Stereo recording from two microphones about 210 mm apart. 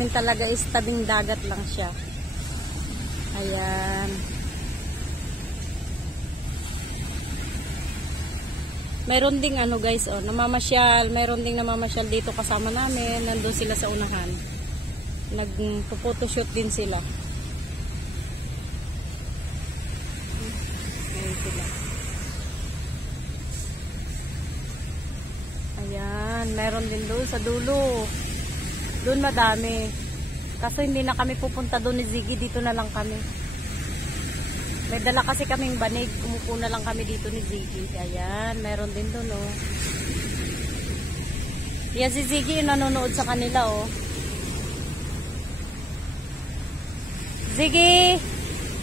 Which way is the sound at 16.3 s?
30° right (ahead or behind).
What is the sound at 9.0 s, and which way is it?
A woman's voice, 25° right (ahead or behind).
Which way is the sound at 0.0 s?
15° right (ahead or behind).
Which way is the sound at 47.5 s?
5° right (ahead or behind).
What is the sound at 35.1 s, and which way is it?
A woman's voice, 10° right (ahead or behind).